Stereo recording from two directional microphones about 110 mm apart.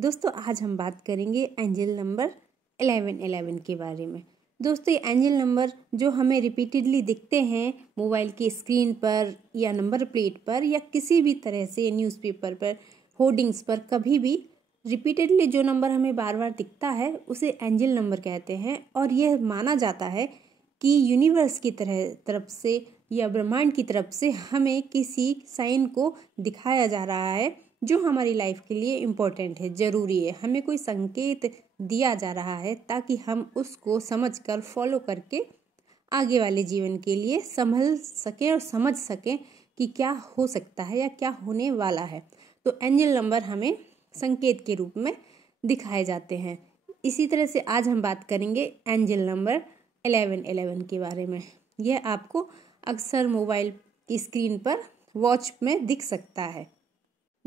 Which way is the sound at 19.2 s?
30° right (ahead or behind).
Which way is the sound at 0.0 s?
35° right (ahead or behind).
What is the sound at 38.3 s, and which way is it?
A woman's voice, 25° right (ahead or behind).